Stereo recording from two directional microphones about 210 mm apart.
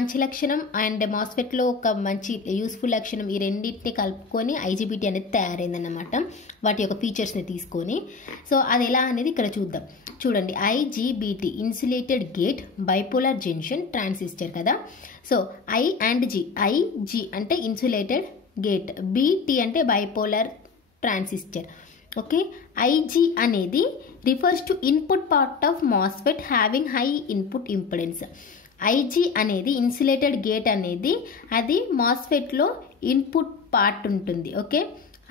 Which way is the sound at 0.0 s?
40° left (ahead or behind).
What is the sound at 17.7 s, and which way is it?
A woman's voice, 45° left (ahead or behind).